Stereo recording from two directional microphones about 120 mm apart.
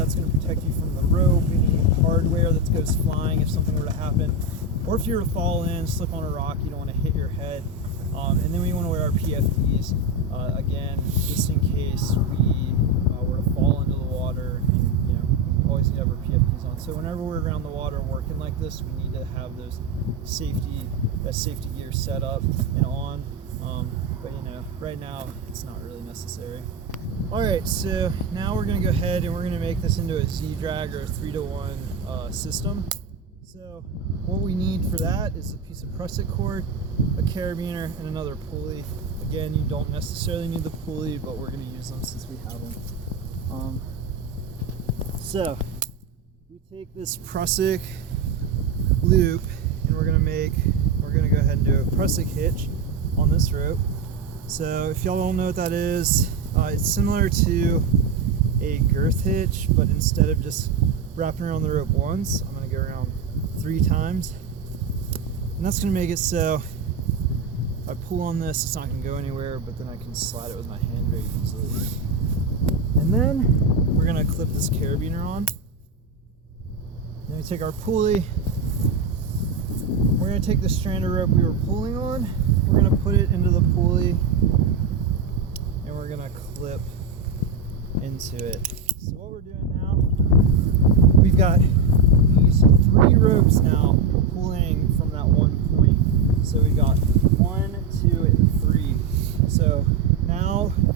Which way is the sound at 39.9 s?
45° right (ahead or behind).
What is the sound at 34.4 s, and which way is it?
Speech, 35° right (ahead or behind).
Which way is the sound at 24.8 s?
50° right (ahead or behind).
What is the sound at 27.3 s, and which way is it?
Speech, 35° right (ahead or behind).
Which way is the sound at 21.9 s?
40° right (ahead or behind).